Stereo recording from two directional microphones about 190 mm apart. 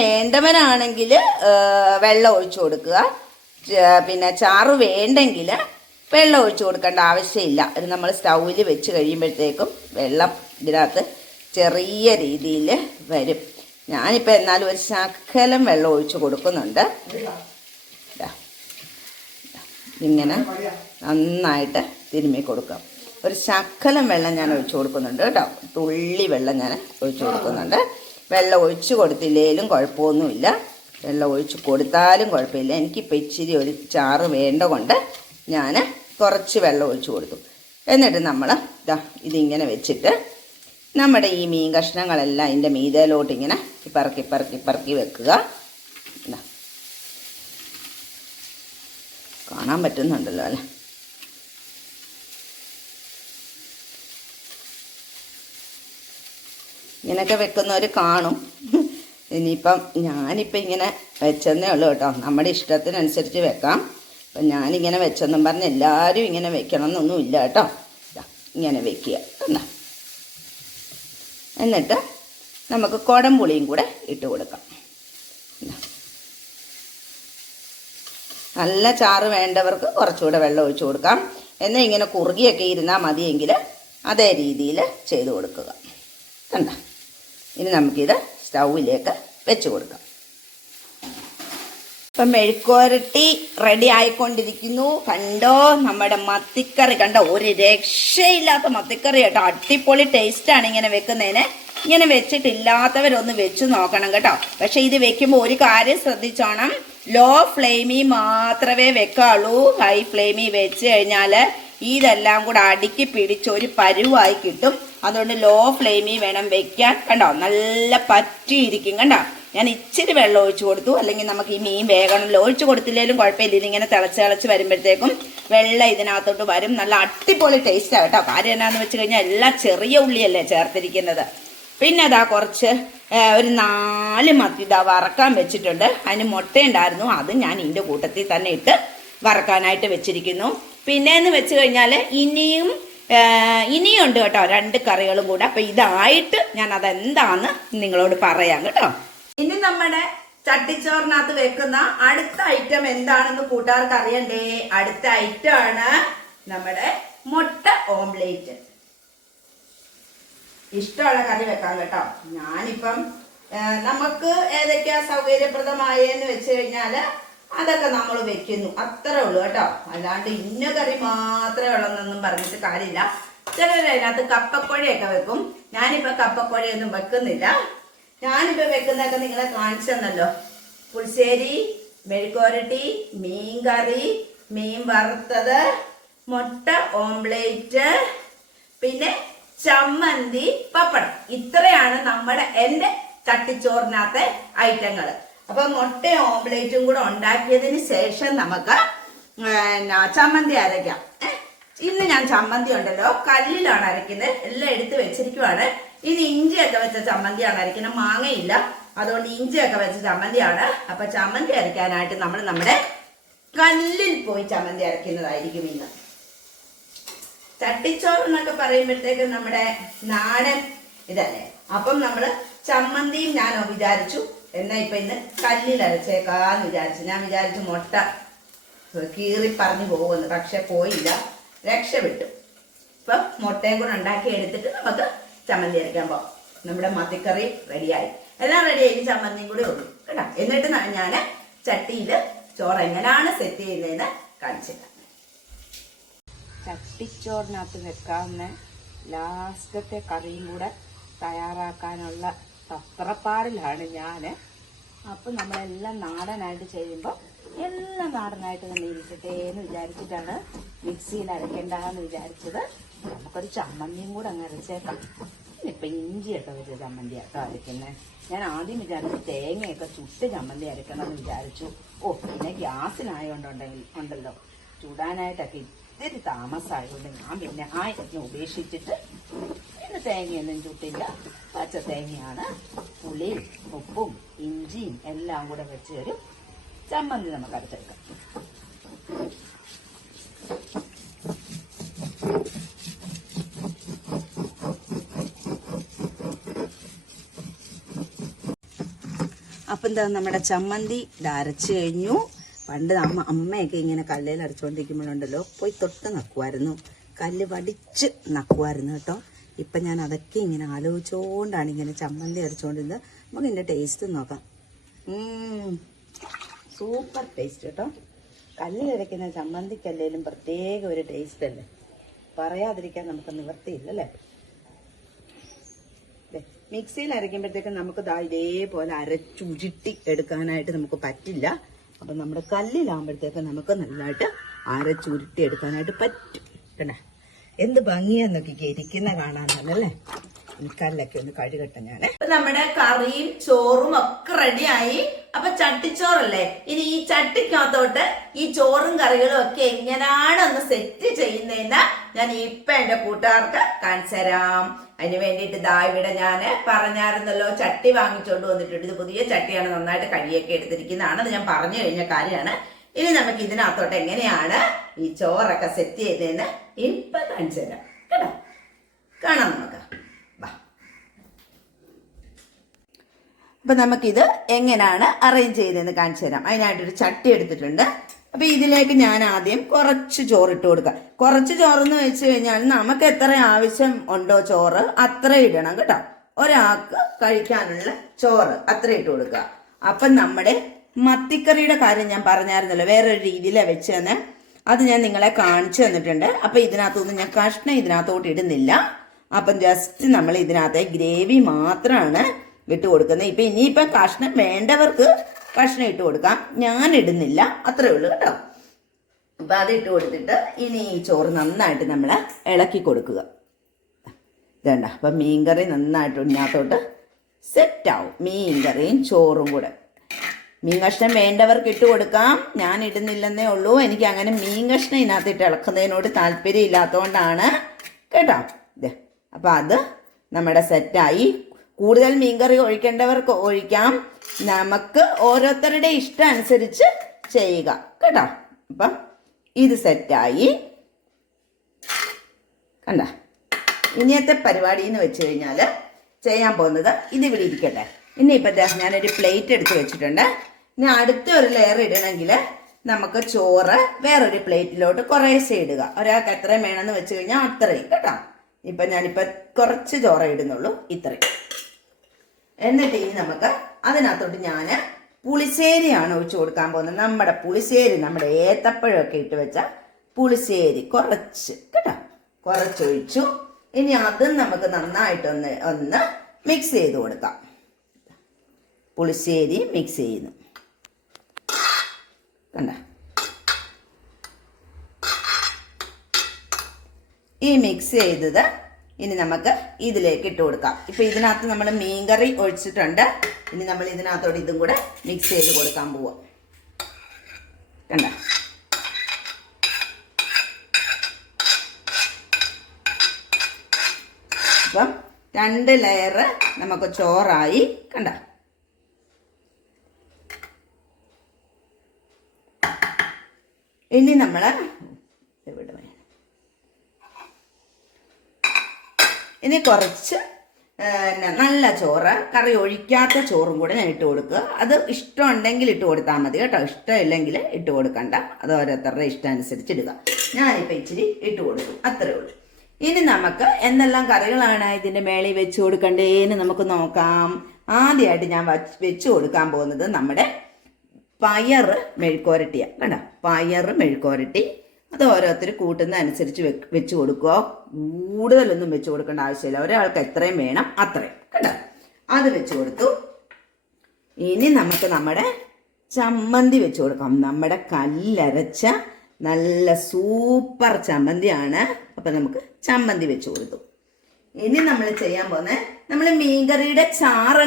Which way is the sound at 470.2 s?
35° left (ahead or behind).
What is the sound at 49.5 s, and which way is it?
Speech, centre (ahead or behind).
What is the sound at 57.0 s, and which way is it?
Speech, centre (ahead or behind).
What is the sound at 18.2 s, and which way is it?
A woman's voice, 5° left (ahead or behind).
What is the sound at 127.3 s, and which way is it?
A woman's voice, 15° left (ahead or behind).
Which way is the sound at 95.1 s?
10° left (ahead or behind).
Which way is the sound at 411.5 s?
45° left (ahead or behind).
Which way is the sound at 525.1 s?
45° left (ahead or behind).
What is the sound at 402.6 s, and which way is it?
A woman's voice, 55° left (ahead or behind).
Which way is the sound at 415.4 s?
25° left (ahead or behind).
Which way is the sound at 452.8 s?
55° left (ahead or behind).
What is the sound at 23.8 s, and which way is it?
Speech, 15° left (ahead or behind).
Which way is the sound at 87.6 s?
5° left (ahead or behind).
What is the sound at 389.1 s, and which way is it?
A woman's voice, 55° left (ahead or behind).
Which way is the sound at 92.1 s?
5° left (ahead or behind).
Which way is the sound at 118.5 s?
5° left (ahead or behind).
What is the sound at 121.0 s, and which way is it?
A woman's voice, 15° left (ahead or behind).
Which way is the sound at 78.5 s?
5° left (ahead or behind).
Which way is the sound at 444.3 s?
55° left (ahead or behind).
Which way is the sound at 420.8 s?
30° left (ahead or behind).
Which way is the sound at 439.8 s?
30° left (ahead or behind).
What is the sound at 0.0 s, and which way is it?
A woman's voice, 5° left (ahead or behind).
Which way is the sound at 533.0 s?
50° left (ahead or behind).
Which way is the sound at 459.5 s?
35° left (ahead or behind).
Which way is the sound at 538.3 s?
45° left (ahead or behind).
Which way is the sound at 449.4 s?
60° left (ahead or behind).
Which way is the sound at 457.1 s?
40° left (ahead or behind).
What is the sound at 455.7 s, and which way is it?
Speech, 40° left (ahead or behind).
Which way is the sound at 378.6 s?
55° left (ahead or behind).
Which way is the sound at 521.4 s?
50° left (ahead or behind).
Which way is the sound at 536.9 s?
50° left (ahead or behind).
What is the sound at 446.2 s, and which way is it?
Speech, 50° left (ahead or behind).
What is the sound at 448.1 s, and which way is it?
Speech, 50° left (ahead or behind).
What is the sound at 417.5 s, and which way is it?
A woman's voice, 30° left (ahead or behind).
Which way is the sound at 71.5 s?
5° left (ahead or behind).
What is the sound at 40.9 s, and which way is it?
A woman's voice, 10° left (ahead or behind).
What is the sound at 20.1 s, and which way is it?
A woman's voice, 5° left (ahead or behind).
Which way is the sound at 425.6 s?
30° left (ahead or behind).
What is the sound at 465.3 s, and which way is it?
Speech, 40° left (ahead or behind).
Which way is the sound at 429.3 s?
30° left (ahead or behind).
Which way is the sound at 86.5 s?
Centre (ahead or behind).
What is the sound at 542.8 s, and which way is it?
Speech, 45° left (ahead or behind).